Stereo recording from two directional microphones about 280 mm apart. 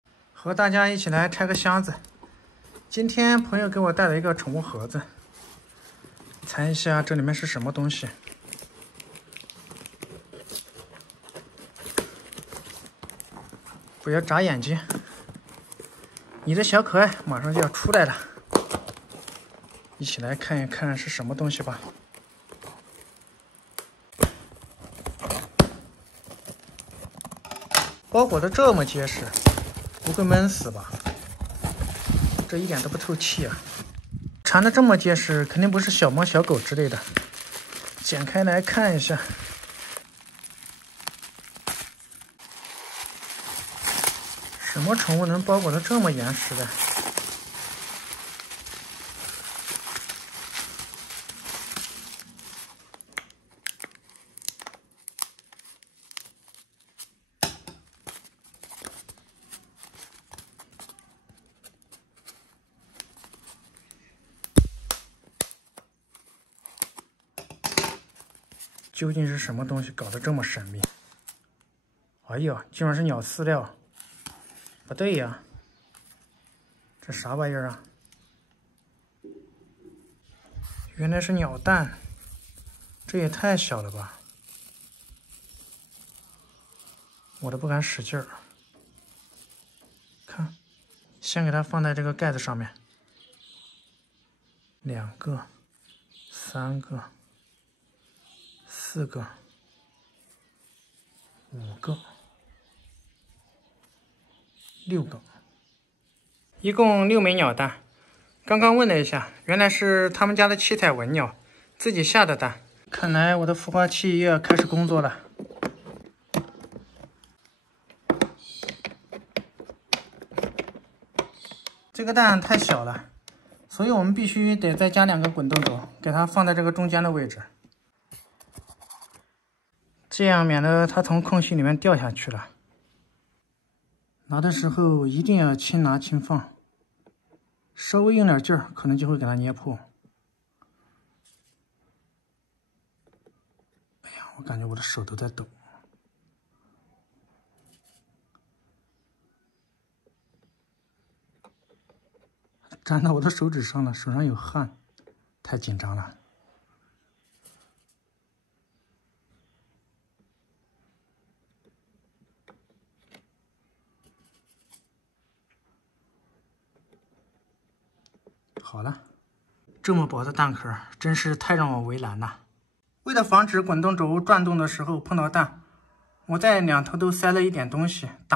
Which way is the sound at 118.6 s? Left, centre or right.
Right.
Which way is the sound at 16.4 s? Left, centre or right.
Centre.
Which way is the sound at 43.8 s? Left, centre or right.
Centre.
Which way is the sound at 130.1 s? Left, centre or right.
Centre.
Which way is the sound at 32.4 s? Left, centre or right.
Right.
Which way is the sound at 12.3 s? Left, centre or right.
Centre.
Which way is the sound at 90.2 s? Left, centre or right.
Centre.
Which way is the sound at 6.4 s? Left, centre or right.
Centre.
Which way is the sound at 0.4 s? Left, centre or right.
Centre.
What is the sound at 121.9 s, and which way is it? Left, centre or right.
Speech, centre.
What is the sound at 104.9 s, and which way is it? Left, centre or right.
Speech, centre.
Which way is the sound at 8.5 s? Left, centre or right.
Centre.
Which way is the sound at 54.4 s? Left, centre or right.
Centre.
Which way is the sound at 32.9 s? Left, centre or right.
Centre.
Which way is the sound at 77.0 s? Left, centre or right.
Centre.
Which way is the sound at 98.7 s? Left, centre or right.
Centre.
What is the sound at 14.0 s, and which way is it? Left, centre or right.
Speech, centre.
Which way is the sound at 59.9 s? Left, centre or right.
Centre.